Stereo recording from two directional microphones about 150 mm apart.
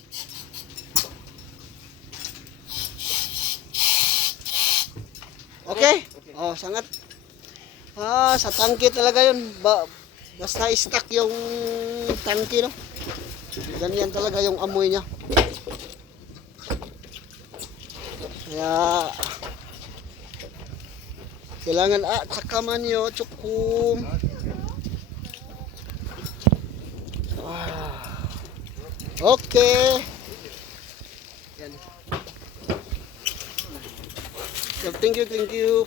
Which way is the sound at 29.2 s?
30° right (ahead or behind).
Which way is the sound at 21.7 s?
40° right (ahead or behind).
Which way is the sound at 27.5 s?
35° right (ahead or behind).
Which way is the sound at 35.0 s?
5° right (ahead or behind).